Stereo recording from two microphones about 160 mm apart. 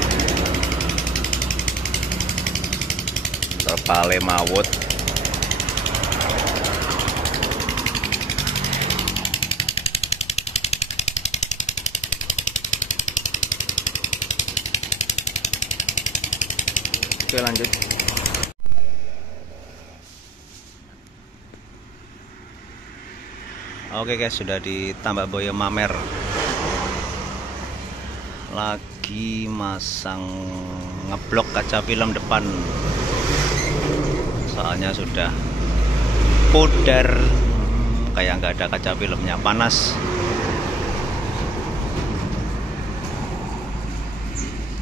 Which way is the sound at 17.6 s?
90° left.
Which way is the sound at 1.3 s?
5° left (ahead or behind).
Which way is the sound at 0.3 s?
35° right (ahead or behind).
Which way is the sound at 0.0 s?
50° right (ahead or behind).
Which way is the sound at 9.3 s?
35° left (ahead or behind).